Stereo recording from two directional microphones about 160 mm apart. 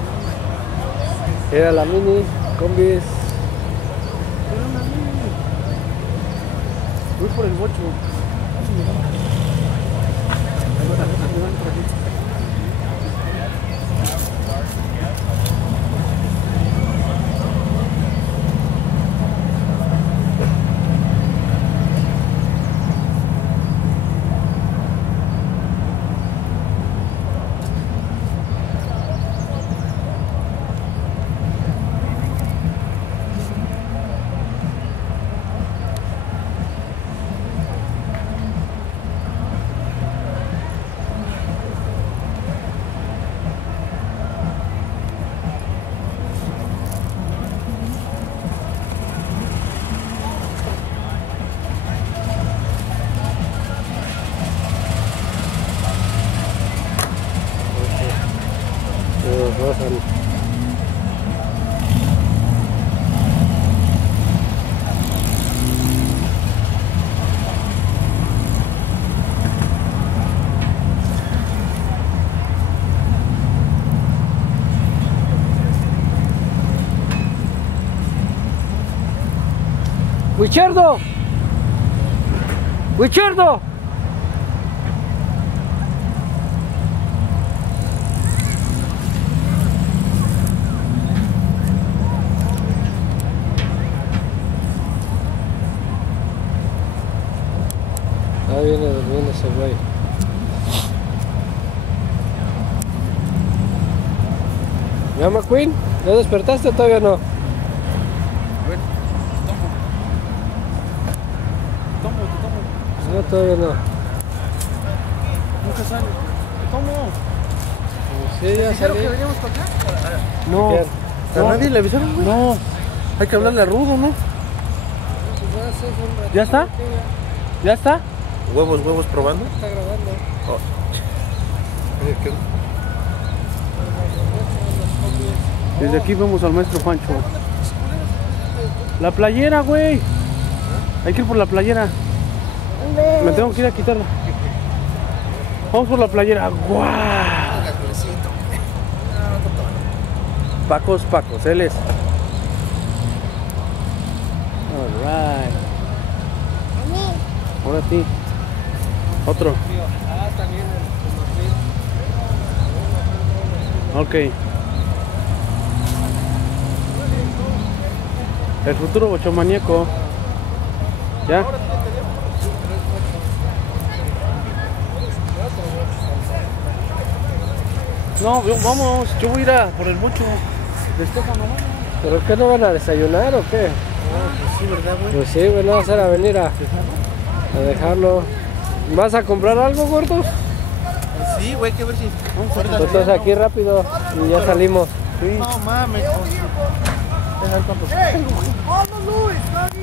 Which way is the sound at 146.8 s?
10° left (ahead or behind).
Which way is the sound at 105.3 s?
Centre (ahead or behind).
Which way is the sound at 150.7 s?
10° left (ahead or behind).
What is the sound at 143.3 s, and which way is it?
Speech, 20° left (ahead or behind).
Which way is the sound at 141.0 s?
10° left (ahead or behind).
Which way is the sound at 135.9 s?
10° left (ahead or behind).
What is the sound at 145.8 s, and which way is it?
Speech, 15° left (ahead or behind).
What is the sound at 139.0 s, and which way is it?
Speech, 10° left (ahead or behind).